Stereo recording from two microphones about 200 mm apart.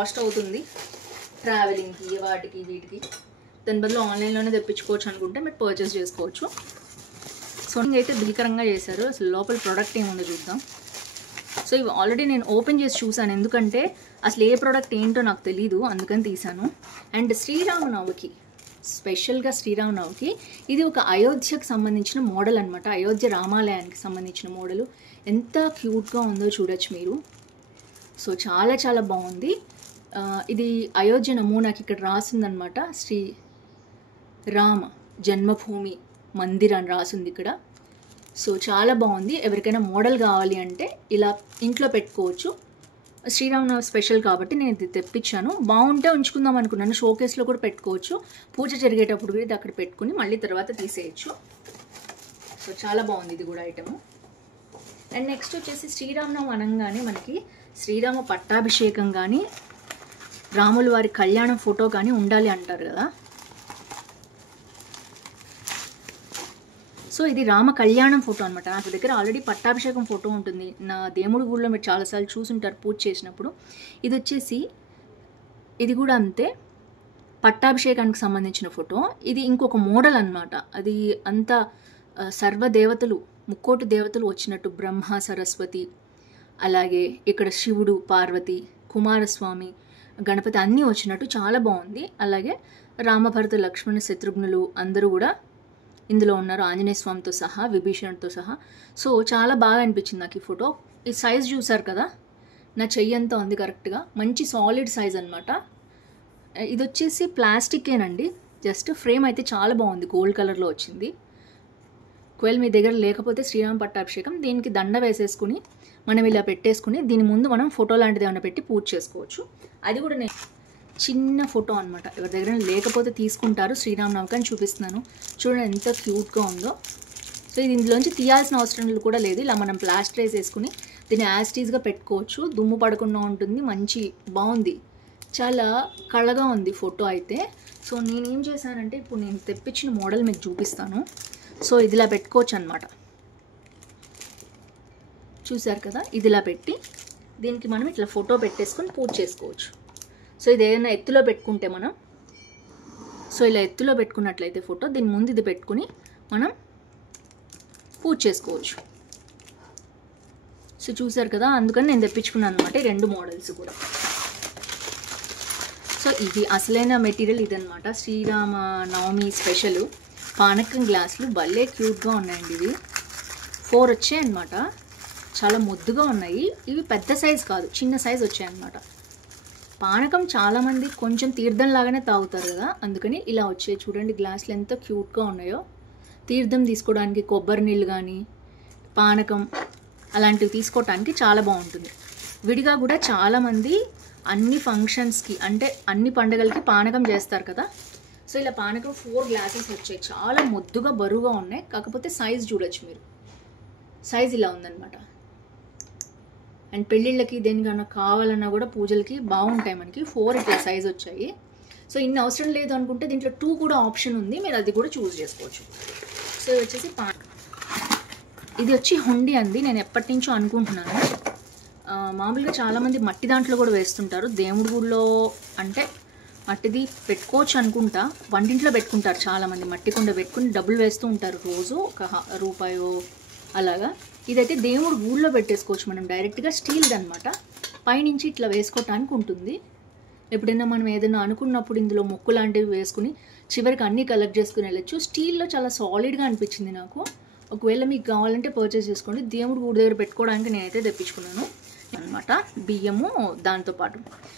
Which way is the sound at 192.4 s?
60° right (ahead or behind).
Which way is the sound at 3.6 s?
60° right (ahead or behind).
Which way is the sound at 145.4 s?
50° right (ahead or behind).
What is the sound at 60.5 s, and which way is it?
Speech, 60° right (ahead or behind).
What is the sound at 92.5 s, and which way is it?
A woman's voice, 55° right (ahead or behind).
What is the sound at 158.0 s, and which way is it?
Speech, 60° right (ahead or behind).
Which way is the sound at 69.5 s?
60° right (ahead or behind).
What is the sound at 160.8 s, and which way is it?
Speech, 55° right (ahead or behind).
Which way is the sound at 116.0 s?
50° right (ahead or behind).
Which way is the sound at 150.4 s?
50° right (ahead or behind).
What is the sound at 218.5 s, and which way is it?
Speech, 55° right (ahead or behind).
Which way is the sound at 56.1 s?
50° right (ahead or behind).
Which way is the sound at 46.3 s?
55° right (ahead or behind).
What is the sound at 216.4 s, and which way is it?
A woman's voice, 50° right (ahead or behind).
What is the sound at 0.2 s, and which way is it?
Speech, 50° right (ahead or behind).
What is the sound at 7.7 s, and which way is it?
Speech, 60° right (ahead or behind).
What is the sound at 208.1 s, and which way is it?
A woman's voice, 45° right (ahead or behind).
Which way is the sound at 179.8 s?
55° right (ahead or behind).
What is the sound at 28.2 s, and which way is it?
Speech, 45° right (ahead or behind).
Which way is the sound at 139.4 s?
55° right (ahead or behind).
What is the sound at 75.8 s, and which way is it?
Speech, 60° right (ahead or behind).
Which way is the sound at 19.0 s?
45° right (ahead or behind).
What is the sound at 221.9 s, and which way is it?
Speech, 55° right (ahead or behind).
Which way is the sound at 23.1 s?
45° right (ahead or behind).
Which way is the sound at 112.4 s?
50° right (ahead or behind).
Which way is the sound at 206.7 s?
40° right (ahead or behind).